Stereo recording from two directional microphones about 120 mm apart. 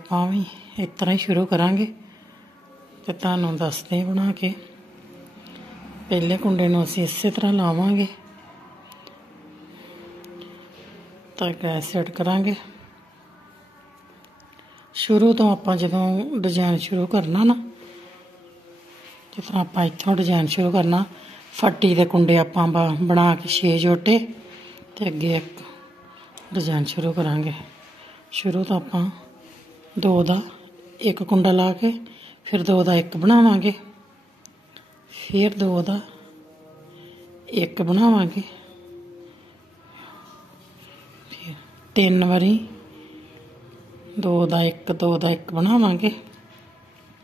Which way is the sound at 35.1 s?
55° right (ahead or behind).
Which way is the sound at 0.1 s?
45° right (ahead or behind).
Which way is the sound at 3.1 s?
40° right (ahead or behind).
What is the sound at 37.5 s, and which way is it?
Speech, 50° right (ahead or behind).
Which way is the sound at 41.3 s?
60° right (ahead or behind).